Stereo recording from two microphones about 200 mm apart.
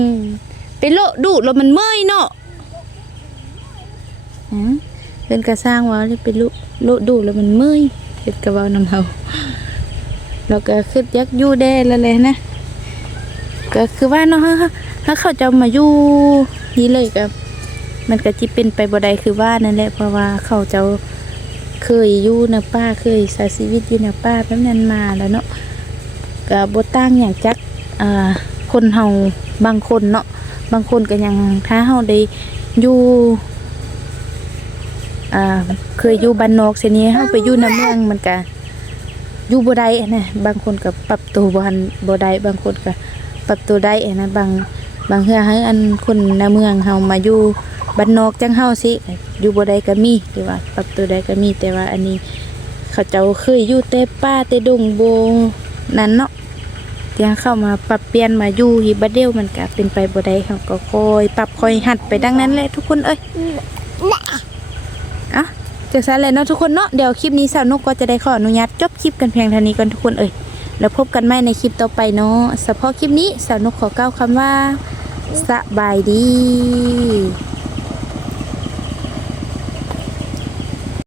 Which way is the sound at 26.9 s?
15° right (ahead or behind).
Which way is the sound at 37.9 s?
15° right (ahead or behind).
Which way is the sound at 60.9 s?
10° right (ahead or behind).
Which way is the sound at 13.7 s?
Centre (ahead or behind).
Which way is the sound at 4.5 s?
15° right (ahead or behind).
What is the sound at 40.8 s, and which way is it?
Speech, 15° right (ahead or behind).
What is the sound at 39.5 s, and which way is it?
Speech, 20° right (ahead or behind).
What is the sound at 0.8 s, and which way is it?
Speech, 40° right (ahead or behind).